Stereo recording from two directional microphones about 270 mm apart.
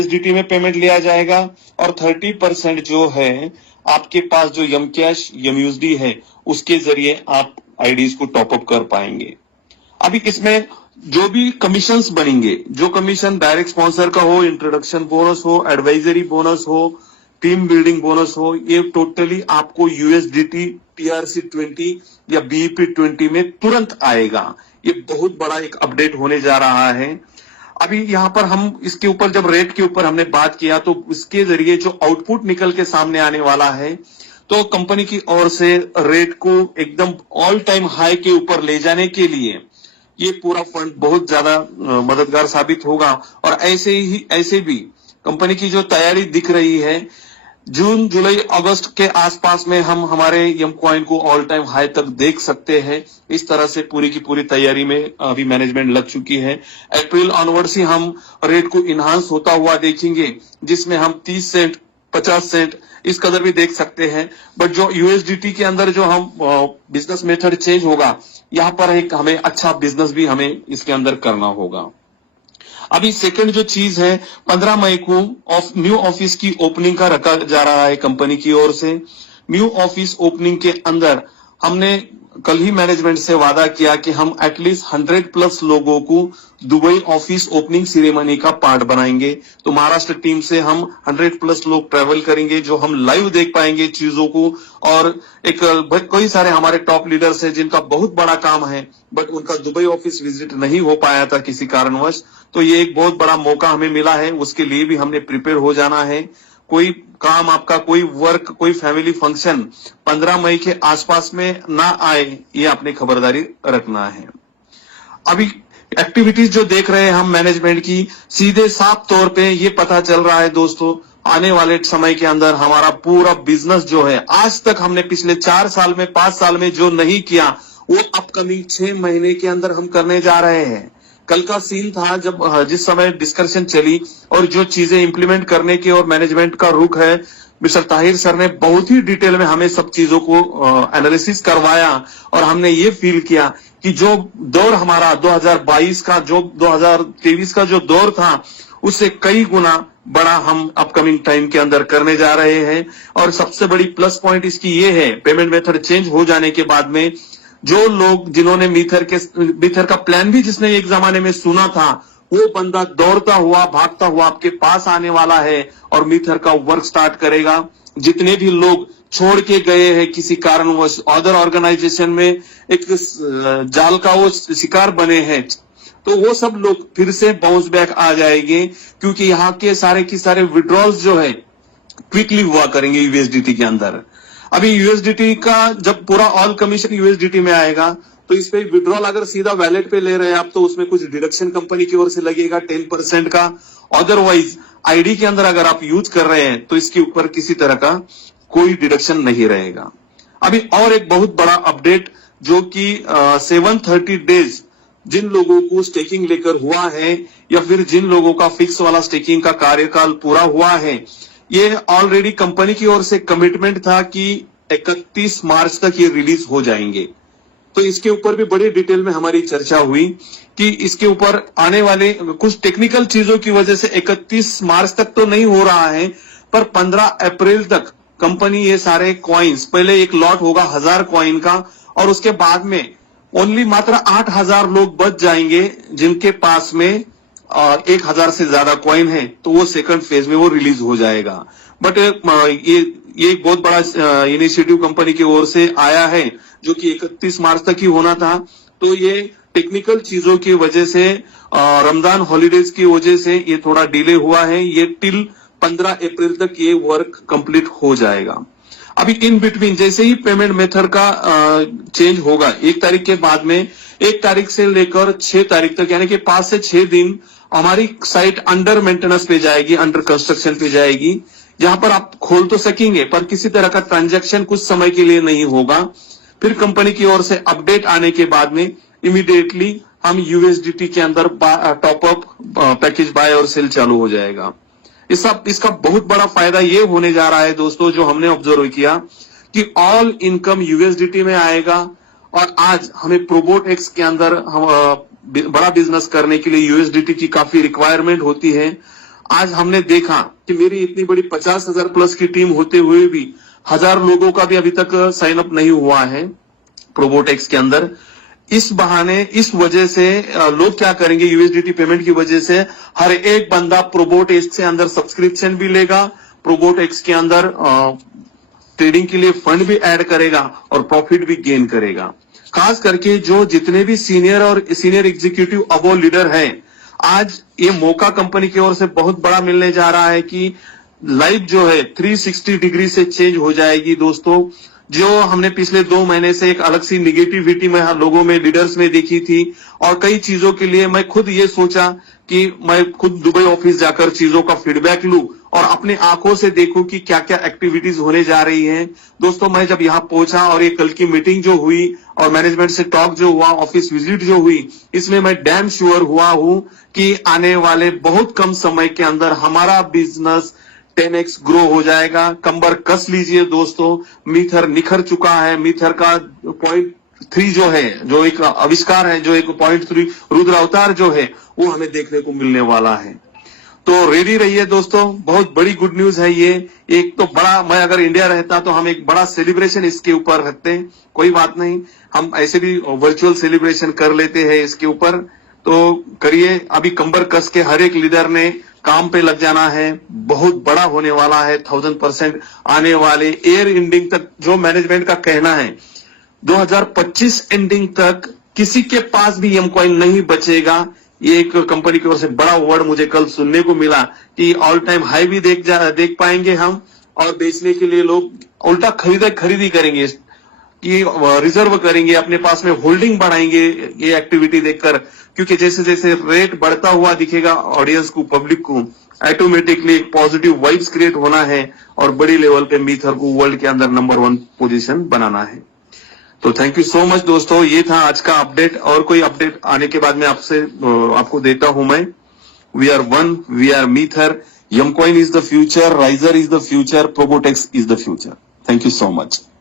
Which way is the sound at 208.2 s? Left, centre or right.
Left.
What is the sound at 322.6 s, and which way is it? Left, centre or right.
A man's voice, left.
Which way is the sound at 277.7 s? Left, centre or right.
Left.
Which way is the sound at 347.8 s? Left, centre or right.
Left.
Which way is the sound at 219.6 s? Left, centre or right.
Left.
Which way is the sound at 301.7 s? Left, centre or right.
Left.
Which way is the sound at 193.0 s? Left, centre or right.
Left.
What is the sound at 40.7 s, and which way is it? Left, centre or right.
Speech, left.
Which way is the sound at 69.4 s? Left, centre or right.
Left.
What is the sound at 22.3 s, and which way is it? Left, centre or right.
A man's voice, left.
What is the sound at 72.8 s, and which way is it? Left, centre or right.
Speech, left.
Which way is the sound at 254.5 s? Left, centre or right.
Left.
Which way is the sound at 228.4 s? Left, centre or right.
Left.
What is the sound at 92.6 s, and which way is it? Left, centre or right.
Speech, left.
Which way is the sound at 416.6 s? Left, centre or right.
Left.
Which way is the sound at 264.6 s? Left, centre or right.
Left.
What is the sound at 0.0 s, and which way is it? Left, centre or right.
A man's voice, left.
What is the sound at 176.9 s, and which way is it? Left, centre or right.
A man's voice, left.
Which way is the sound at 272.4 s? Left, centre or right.
Left.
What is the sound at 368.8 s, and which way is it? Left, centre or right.
A man's voice, left.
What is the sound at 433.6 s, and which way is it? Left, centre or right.
A man's voice, left.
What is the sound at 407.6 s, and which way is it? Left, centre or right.
Speech, centre.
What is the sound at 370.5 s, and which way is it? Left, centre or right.
A man's voice, left.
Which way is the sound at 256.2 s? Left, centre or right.
Centre.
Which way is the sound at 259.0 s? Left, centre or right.
Left.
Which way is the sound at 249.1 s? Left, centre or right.
Left.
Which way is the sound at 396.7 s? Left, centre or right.
Left.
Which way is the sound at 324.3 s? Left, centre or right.
Left.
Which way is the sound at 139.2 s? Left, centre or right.
Left.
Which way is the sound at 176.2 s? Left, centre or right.
Centre.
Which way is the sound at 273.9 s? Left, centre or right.
Left.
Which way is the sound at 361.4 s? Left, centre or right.
Left.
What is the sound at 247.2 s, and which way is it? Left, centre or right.
Speech, left.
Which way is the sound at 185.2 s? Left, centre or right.
Left.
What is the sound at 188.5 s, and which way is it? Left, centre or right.
A man's voice, centre.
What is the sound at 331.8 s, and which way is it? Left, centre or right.
A man's voice, left.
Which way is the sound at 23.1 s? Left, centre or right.
Left.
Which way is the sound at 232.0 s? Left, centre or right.
Left.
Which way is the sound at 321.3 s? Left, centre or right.
Left.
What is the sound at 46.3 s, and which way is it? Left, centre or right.
Speech, left.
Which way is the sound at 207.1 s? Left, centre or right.
Left.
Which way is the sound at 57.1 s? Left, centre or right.
Left.